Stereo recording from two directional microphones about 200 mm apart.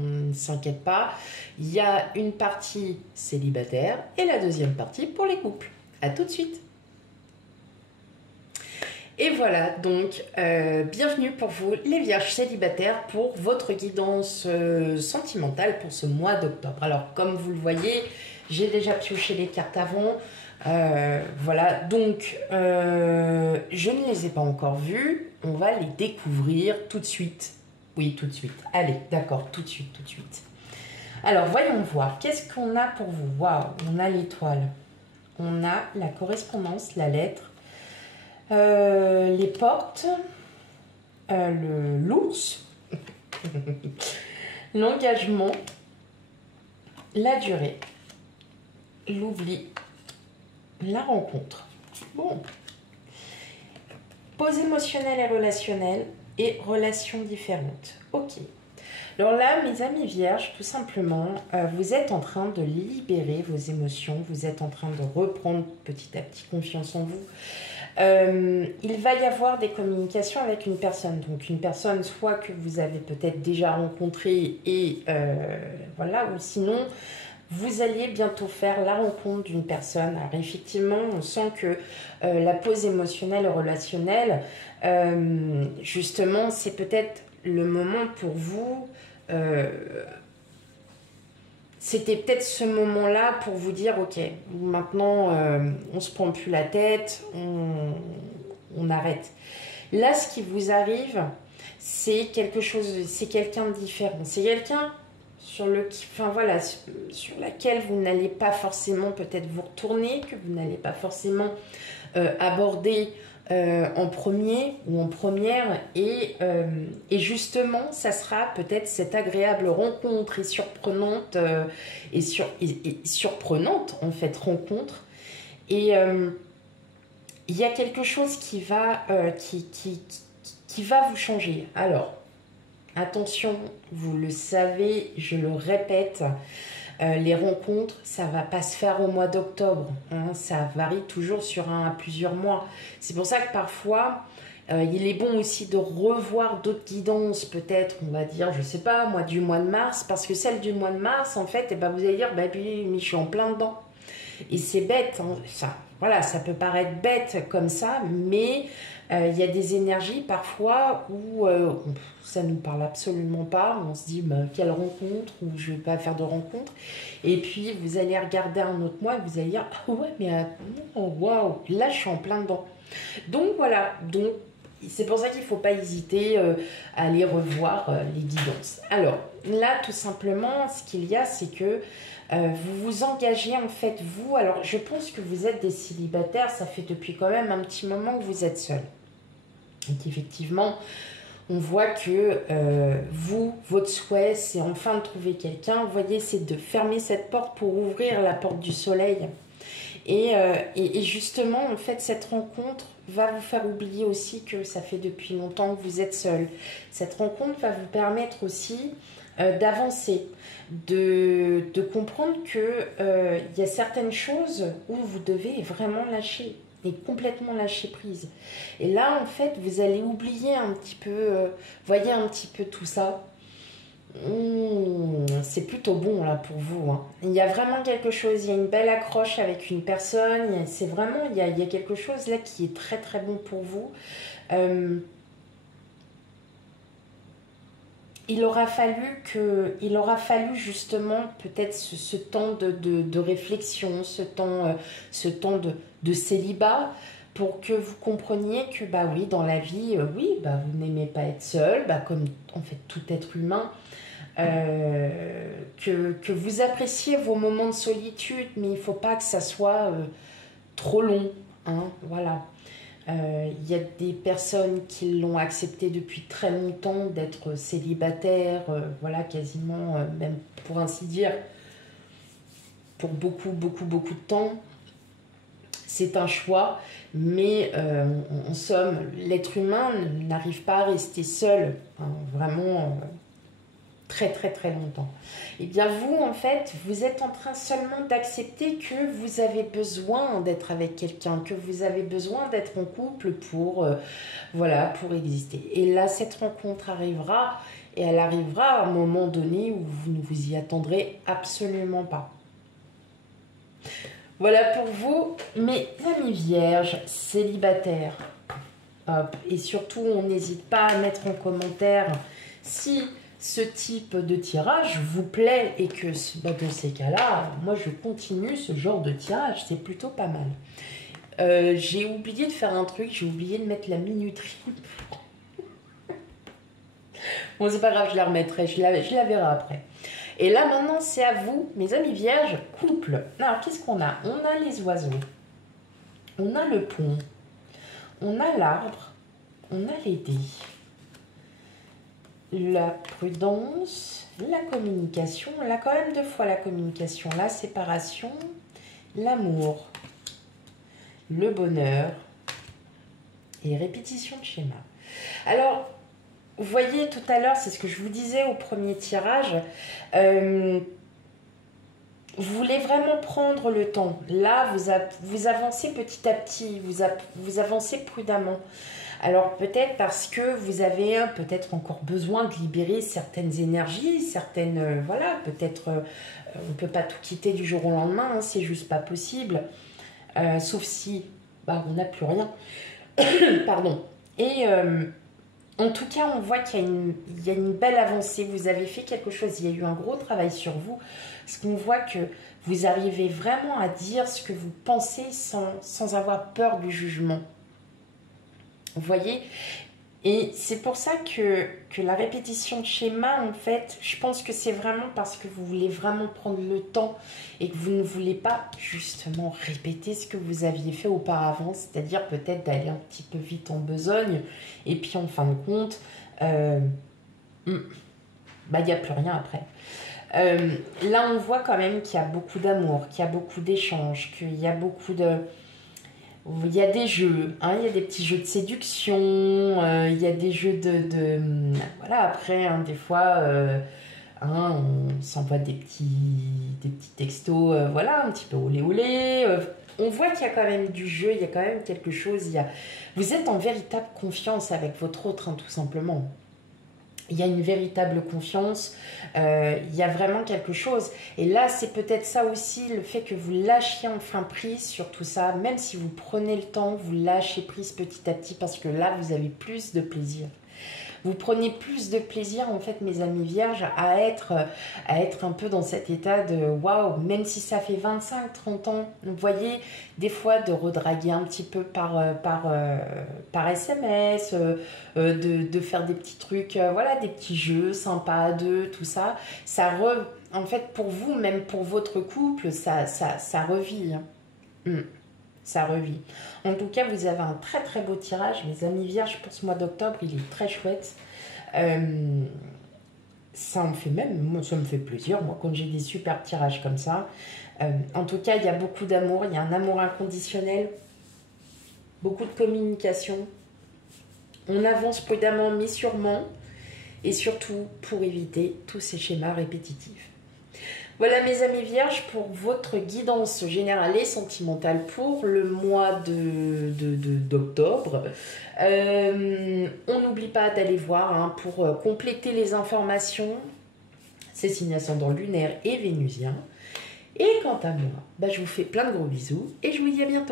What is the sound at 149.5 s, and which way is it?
Speech, 40° left (ahead or behind).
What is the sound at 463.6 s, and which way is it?
Speech, 35° left (ahead or behind).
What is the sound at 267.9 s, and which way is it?
Speech, 40° left (ahead or behind).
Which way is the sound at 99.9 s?
40° left (ahead or behind).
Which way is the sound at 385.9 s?
30° left (ahead or behind).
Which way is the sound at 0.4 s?
40° left (ahead or behind).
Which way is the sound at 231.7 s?
35° left (ahead or behind).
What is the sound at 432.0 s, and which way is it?
Speech, 35° left (ahead or behind).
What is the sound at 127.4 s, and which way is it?
Speech, 35° left (ahead or behind).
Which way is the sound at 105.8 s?
35° left (ahead or behind).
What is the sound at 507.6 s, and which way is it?
Speech, 40° left (ahead or behind).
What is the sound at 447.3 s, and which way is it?
Speech, 35° left (ahead or behind).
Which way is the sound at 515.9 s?
40° left (ahead or behind).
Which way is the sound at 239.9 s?
35° left (ahead or behind).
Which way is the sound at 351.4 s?
35° left (ahead or behind).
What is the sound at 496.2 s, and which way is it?
Speech, 35° left (ahead or behind).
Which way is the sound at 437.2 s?
35° left (ahead or behind).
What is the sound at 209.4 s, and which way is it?
Speech, 35° left (ahead or behind).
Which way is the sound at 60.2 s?
30° left (ahead or behind).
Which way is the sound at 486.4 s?
35° left (ahead or behind).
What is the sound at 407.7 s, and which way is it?
Speech, 35° left (ahead or behind).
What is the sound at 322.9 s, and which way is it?
Speech, 40° left (ahead or behind).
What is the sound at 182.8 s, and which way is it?
A woman's voice, 35° left (ahead or behind).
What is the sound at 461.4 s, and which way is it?
Speech, 35° left (ahead or behind).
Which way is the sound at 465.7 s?
35° left (ahead or behind).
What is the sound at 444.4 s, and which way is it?
Speech, 35° left (ahead or behind).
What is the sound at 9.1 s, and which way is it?
Speech, 40° left (ahead or behind).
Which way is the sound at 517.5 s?
40° left (ahead or behind).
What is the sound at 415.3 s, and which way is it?
Speech, 35° left (ahead or behind).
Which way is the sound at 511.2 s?
40° left (ahead or behind).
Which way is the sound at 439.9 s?
40° left (ahead or behind).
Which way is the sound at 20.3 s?
40° left (ahead or behind).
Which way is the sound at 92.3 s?
40° left (ahead or behind).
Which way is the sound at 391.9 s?
30° left (ahead or behind).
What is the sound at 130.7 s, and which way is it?
Speech, 35° left (ahead or behind).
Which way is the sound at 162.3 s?
35° left (ahead or behind).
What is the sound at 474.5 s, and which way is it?
Speech, 35° left (ahead or behind).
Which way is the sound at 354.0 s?
35° left (ahead or behind).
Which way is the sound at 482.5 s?
35° left (ahead or behind).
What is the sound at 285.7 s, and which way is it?
Speech, 40° left (ahead or behind).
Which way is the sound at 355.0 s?
40° left (ahead or behind).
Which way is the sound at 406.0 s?
35° left (ahead or behind).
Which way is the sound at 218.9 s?
40° left (ahead or behind).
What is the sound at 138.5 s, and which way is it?
Speech, 40° left (ahead or behind).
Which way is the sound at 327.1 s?
30° left (ahead or behind).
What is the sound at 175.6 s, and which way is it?
A woman's voice, 40° left (ahead or behind).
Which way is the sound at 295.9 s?
40° left (ahead or behind).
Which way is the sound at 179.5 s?
40° left (ahead or behind).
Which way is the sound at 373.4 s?
40° left (ahead or behind).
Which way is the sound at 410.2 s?
35° left (ahead or behind).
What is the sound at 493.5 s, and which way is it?
Speech, 35° left (ahead or behind).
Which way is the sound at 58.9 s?
35° left (ahead or behind).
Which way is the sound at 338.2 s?
30° left (ahead or behind).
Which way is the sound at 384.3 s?
35° left (ahead or behind).